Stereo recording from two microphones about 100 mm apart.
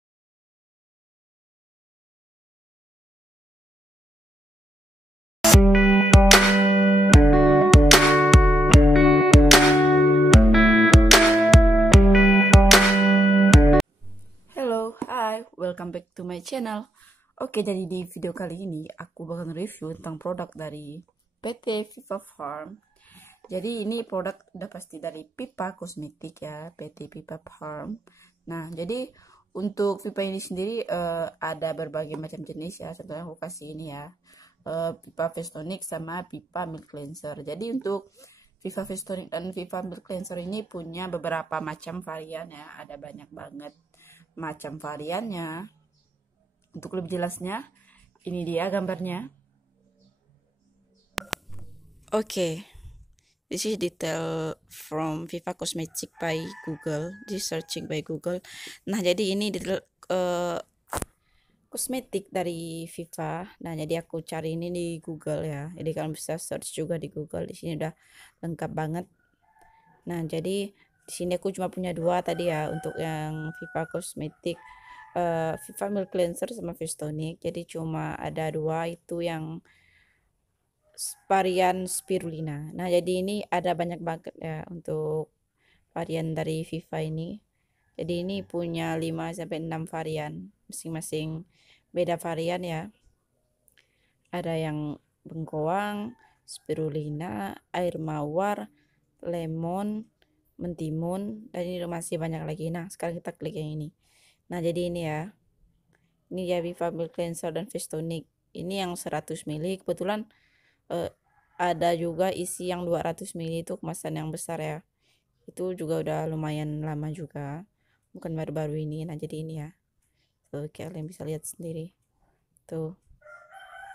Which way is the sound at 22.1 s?
15° left (ahead or behind).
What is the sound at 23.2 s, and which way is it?
Speech, 30° left (ahead or behind).